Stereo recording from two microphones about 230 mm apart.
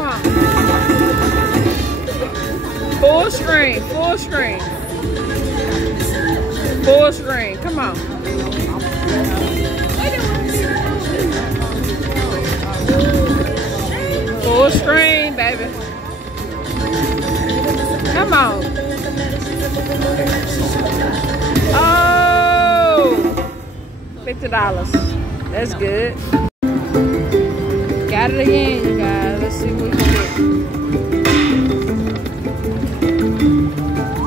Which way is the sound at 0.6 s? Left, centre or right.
Right.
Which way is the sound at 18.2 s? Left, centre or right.
Centre.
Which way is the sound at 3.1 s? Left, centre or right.
Centre.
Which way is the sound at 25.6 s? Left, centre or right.
Centre.